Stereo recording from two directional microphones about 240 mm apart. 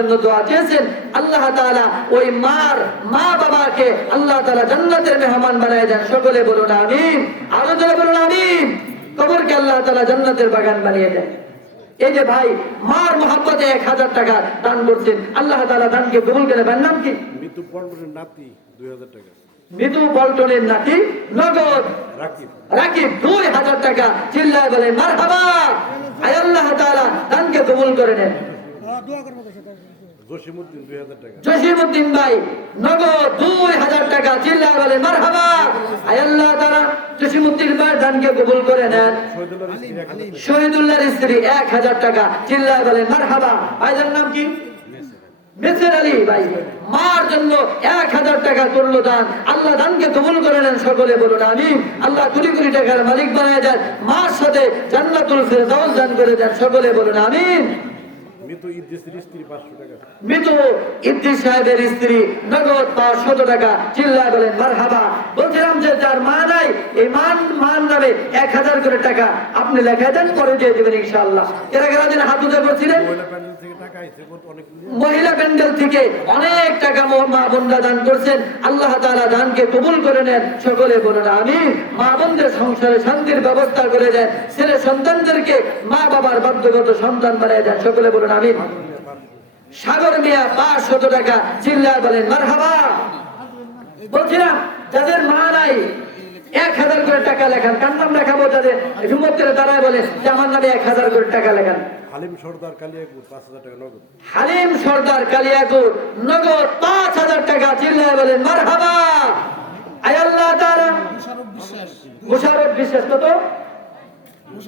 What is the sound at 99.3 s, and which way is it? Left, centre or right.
A man's voice, right.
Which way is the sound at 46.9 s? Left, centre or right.
Centre.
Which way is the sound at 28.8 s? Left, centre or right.
Left.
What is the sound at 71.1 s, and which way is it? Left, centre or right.
A man's voice, right.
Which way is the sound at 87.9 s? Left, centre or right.
Right.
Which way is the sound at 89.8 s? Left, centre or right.
Centre.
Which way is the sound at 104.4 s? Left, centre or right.
Centre.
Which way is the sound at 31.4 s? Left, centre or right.
Centre.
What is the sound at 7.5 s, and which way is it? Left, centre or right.
A man's voice, centre.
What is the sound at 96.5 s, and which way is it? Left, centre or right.
A man's voice, centre.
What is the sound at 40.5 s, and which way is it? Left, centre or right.
A man's voice, right.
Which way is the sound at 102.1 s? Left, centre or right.
Centre.